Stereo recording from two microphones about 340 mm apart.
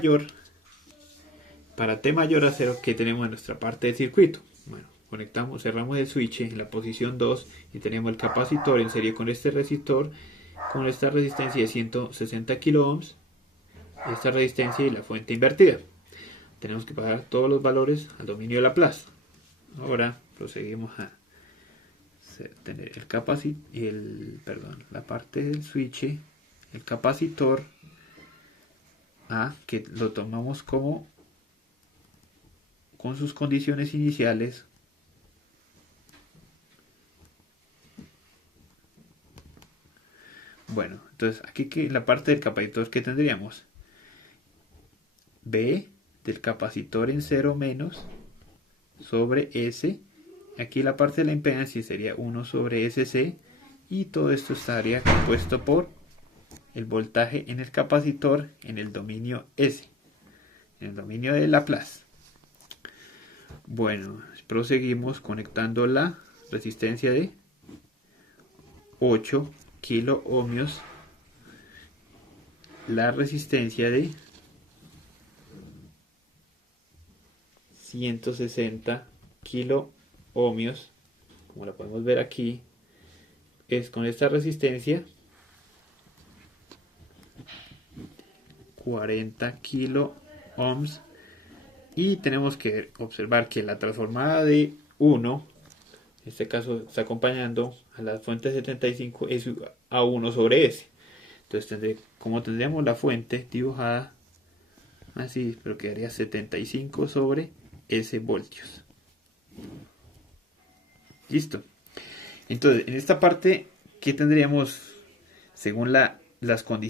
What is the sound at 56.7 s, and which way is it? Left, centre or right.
Speech, left.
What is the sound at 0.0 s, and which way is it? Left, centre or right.
Speech, left.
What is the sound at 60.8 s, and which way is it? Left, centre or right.
Speech, left.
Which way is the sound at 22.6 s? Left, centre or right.
Left.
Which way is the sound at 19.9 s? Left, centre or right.
Left.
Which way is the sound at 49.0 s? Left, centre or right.
Left.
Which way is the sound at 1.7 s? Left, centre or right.
Left.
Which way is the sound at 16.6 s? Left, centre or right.
Left.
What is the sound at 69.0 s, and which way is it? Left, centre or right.
Speech, left.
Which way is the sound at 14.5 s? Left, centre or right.
Left.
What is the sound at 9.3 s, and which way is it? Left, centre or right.
Speech, left.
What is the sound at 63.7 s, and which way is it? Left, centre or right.
Speech, left.